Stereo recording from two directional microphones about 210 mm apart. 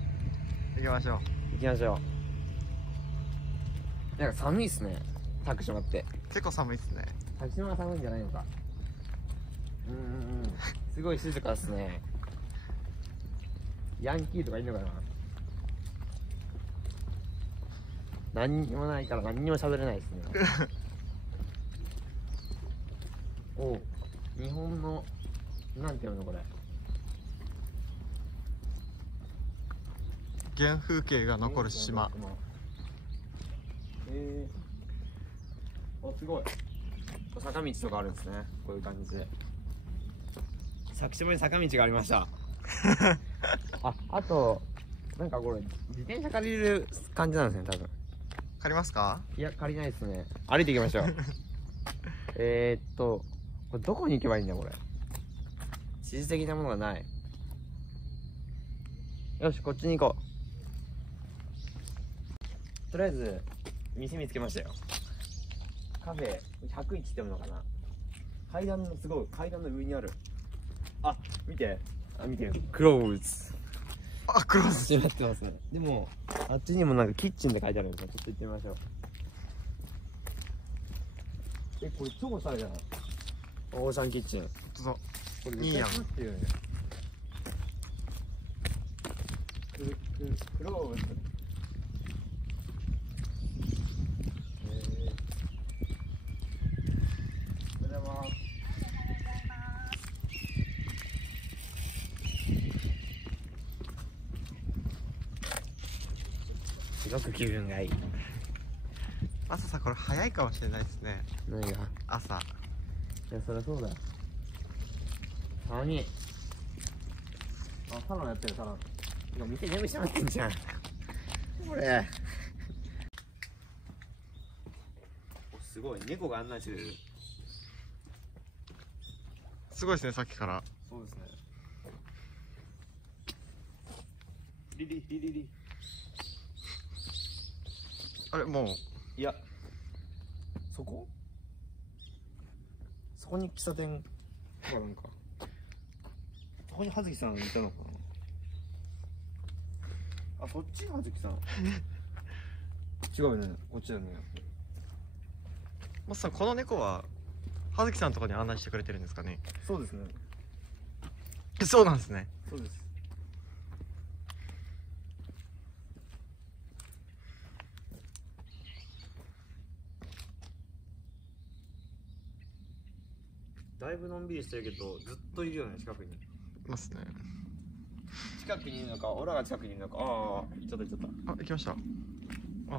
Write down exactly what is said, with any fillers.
行きましょう行きましょう。なんか寒いっすね、竹島って。結構寒いっすね。竹島が寒いんじゃないのか。うんうんうん、すごい静かっすね。ヤンキーとかいるのかな。何にもないから何にも喋れないですね。おう、日本のなんていうのこれ、原風景が残る島。えー、お、すごい。坂道とかあるんですね、こういう感じで。先島に坂道がありました。あ、あとなんかこれ自転車借りる感じなんですね、多分。借りますか？いや、借りないですね。歩いていきましょう。えっとこれどこに行けばいいんだこれ。地図的なものがない。よし、こっちに行こう。とりあえず店見つけましたよ。カフェひゃくいちって読むのかな。階段のすごい階段の上にある。あ、見て、あ、見て、クローズ。あ、クローズになってますね。でもあっちにもなんかキッチンって書いてあるんですよ。ちょっと行ってみましょう。え、これ超おしゃれじゃん。オーシャンキッチン。そう、いいやん。クローズ。すごく気分がいい。朝さ、これ早いかもしれないですね。何が？朝。いや、そりゃそうだよ。寒い。あ、サロンやってる、サロン。今店全部閉まってんじゃん。これ。すごい、猫が案内してる。すごいですね、さっきから。そうですね。リリリリリ。あれ、もう。いや、そこそこに喫茶店とかなんかそこに葉月さんいたのかな。あ、そっち葉月さん。違うよね、こっちだね。マスさん、この猫は葉月さんとかに案内してくれてるんですかね。そうですね。そうなんですね。そうです。だいぶのんびりしてるけど、ずっといるよね、近くに。いますね。近くにいるのか、俺らが近くにいるのか。ああ、行っちゃった行っちゃった。あ、行きました。あ、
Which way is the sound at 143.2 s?
15° left (ahead or behind).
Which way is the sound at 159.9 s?
5° right (ahead or behind).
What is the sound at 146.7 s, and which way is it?
Speech, 35° left (ahead or behind).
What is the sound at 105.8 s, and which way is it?
Mechanisms, 30° right (ahead or behind).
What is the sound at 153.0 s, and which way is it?
Speech, 25° right (ahead or behind).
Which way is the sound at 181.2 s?
5° right (ahead or behind).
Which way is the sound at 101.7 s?
35° right (ahead or behind).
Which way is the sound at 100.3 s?
30° right (ahead or behind).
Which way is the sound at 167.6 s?
5° right (ahead or behind).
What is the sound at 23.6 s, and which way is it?
Speech, 5° right (ahead or behind).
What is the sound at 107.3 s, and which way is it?
Speech, 10° right (ahead or behind).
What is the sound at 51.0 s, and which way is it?
Speech, 20° left (ahead or behind).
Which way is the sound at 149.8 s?
10° left (ahead or behind).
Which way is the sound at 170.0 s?
Centre (ahead or behind).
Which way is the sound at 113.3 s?
Centre (ahead or behind).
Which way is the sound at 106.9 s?
20° right (ahead or behind).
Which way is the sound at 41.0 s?
35° right (ahead or behind).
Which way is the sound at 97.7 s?
5° right (ahead or behind).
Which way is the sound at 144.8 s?
50° left (ahead or behind).